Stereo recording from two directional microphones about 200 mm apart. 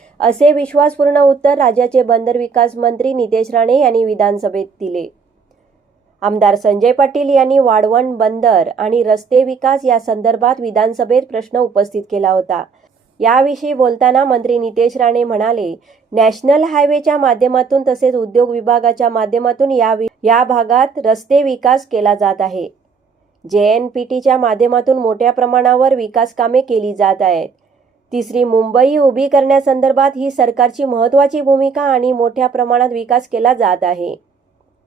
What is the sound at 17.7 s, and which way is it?
Speech, centre (ahead or behind).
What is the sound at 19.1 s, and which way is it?
Speech, centre (ahead or behind).